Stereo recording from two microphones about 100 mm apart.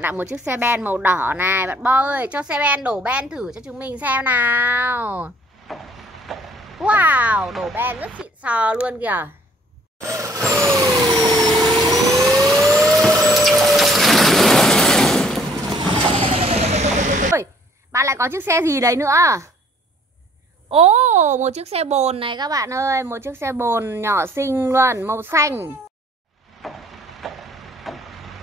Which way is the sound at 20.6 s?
75° right (ahead or behind).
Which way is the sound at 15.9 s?
70° right (ahead or behind).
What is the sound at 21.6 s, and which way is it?
Speech, 90° right.